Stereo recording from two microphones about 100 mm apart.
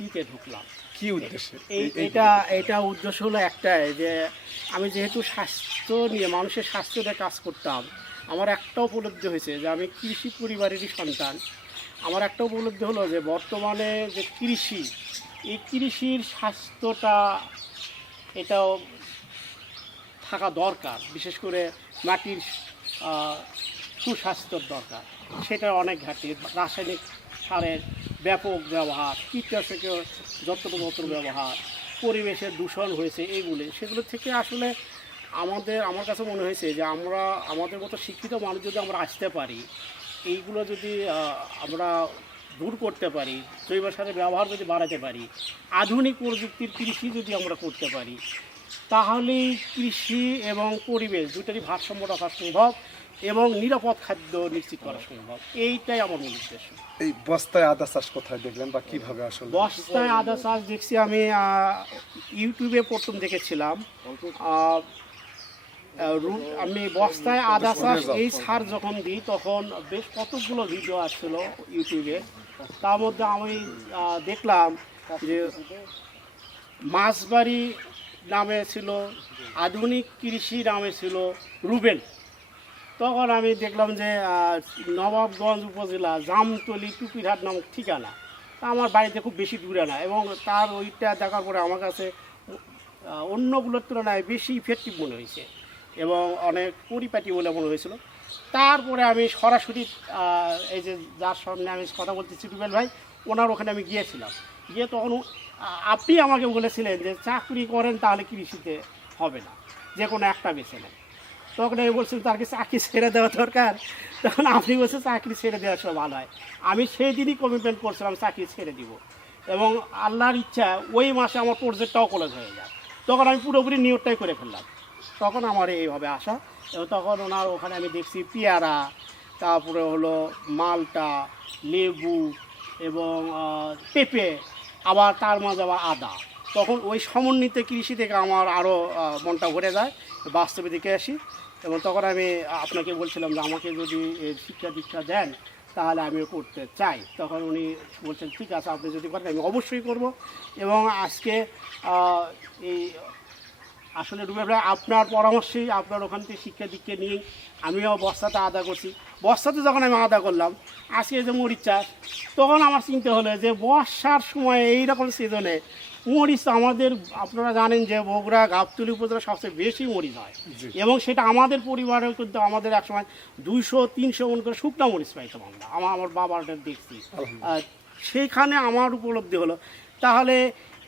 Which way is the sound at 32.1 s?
15° right (ahead or behind).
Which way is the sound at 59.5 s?
15° right (ahead or behind).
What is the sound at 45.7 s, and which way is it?
Speech, 10° right (ahead or behind).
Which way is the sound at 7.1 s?
15° right (ahead or behind).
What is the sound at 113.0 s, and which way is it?
Speech, 15° right (ahead or behind).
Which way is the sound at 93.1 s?
20° right (ahead or behind).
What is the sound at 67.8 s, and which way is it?
A man's voice, 15° right (ahead or behind).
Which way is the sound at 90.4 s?
15° right (ahead or behind).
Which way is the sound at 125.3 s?
15° right (ahead or behind).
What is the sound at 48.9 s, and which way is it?
Speech, 15° right (ahead or behind).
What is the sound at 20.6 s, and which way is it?
Speech, 10° right (ahead or behind).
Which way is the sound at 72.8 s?
20° right (ahead or behind).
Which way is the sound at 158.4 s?
10° right (ahead or behind).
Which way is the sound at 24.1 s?
15° right (ahead or behind).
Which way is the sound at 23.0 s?
15° right (ahead or behind).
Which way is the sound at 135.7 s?
5° right (ahead or behind).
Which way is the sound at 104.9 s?
15° right (ahead or behind).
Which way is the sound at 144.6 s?
15° right (ahead or behind).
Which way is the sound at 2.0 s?
15° right (ahead or behind).